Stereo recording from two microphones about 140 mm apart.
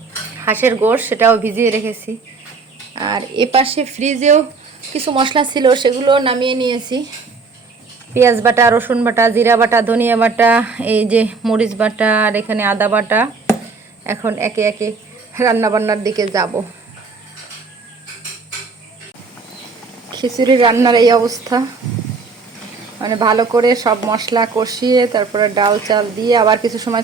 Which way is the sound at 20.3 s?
35° right (ahead or behind).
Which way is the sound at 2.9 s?
30° right (ahead or behind).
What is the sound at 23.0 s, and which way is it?
Speech, 30° right (ahead or behind).